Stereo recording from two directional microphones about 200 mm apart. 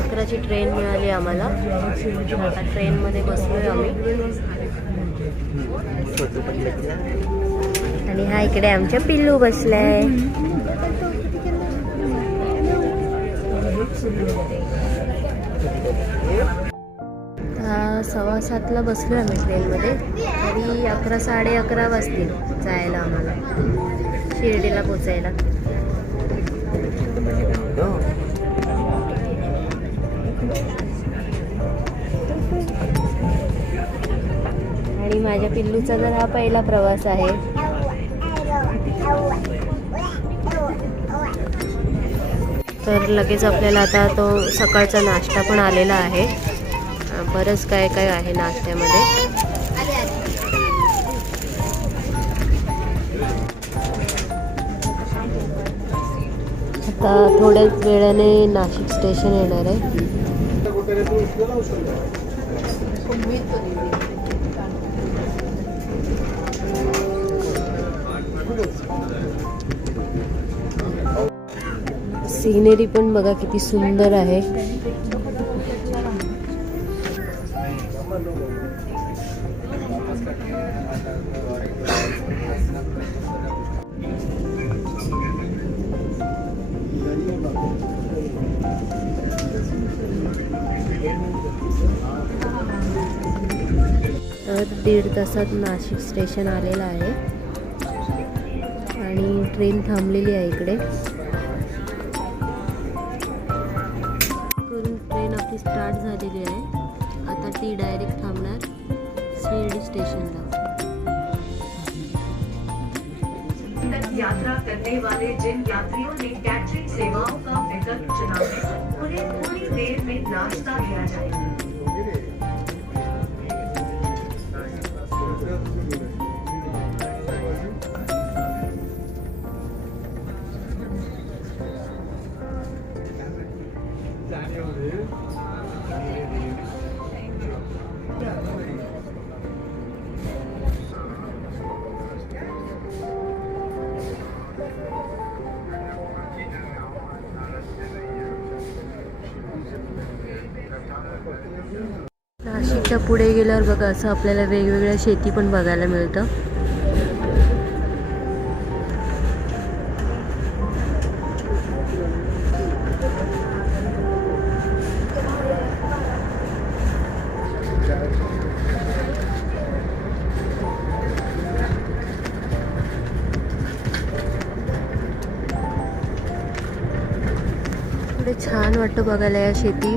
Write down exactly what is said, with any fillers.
अकराची train मिळाली आम्हाला. आता ट्रेनमध्ये बसलोय आम्ही. आणि हा इकडे आमच्या पिल्लू बसलाय. सव्वा सातला बसलो आम्ही ट्रेनमध्ये. तरी अकरा साडे अकरा वाजतील जायला आम्हाला शिर्डीला पोचायला. आणि माझ्या पिल्लूचा तर हा पहिला प्रवास आहे. तर लगेच आपल्याला आता तो सकाळचा नाश्ता पण आलेला आहे. बरंच काय काय आहे नाश्त्यामध्ये. आता थोड्याच वेळाने नाशिक स्टेशन येणार आहे. सिनेरी पण बघा किती सुंदर आहे. तर दीड तासात नाशिक स्टेशन आलेलं आहे आणि ट्रेन थांबलेली आहे इकडे. ट्रेन आपली स्टार्ट झालेली आहे. आता ती डायरेक्ट थांबणार शिर्डी स्टेशनला. यात्रा करने वाले जिन यात्रियों ने कैटरिंग सेवाओं का विकल्प चुना है उन्हें थोड़ी देर में नाश्ता दिया जाएगा. नाशिकच्या पुढे गेल्यावर बघा असं आपल्याला वेगवेगळ्या शेती पण बघायला मिळतं. पुढे छान वाटतं बघायला या शेती.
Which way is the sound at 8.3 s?
5° left (ahead or behind).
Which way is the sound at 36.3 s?
30° right (ahead or behind).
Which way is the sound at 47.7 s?
Centre (ahead or behind).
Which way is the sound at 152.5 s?
Centre (ahead or behind).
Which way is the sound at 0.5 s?
Centre (ahead or behind).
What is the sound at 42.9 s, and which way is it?
Speech, centre (ahead or behind).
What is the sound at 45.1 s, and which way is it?
Speech, 5° right (ahead or behind).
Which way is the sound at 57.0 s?
10° right (ahead or behind).